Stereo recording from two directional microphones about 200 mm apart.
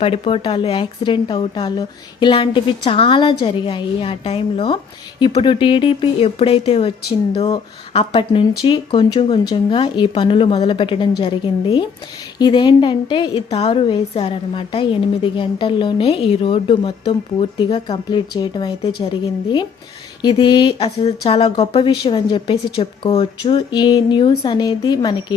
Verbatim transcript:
పడిపోవటాలు, accident అవటాలు ఇలాంటివి చాలా జరిగాయి ఆ టైంలో. ఇప్పుడు టీడీపీ ఎప్పుడైతే వచ్చిందో అప్పటి నుంచి కొంచెం కొంచెంగా ఈ పనులు మొదలు పెట్టడం జరిగింది. ఇదేంటంటే ఈ తారు వేశారనమాట. ఎనిమిది గంటల్లోనే ఈ రోడ్డు మొత్తం పూర్తిగా కంప్లీట్ చేయడం అయితే జరిగింది. ఇది అసలు చాలా గొప్ప విషయం అని చెప్పేసి చెప్పుకోవచ్చు. ఈ న్యూస్ అనేది మనకి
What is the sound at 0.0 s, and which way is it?
Speech, 30° left (ahead or behind).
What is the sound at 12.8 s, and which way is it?
A woman's voice, 25° left (ahead or behind).